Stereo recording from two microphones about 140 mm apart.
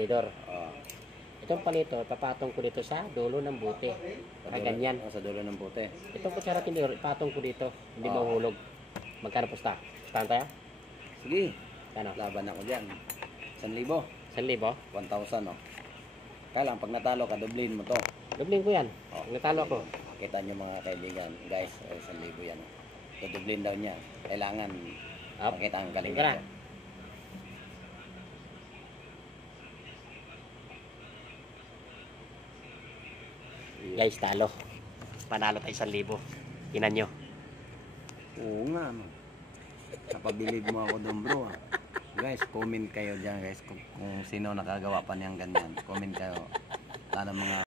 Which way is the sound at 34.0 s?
40° right (ahead or behind).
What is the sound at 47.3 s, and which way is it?
Speech, 45° right (ahead or behind).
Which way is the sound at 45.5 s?
40° right (ahead or behind).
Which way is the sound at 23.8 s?
40° right (ahead or behind).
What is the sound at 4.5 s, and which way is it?
Speech, 35° right (ahead or behind).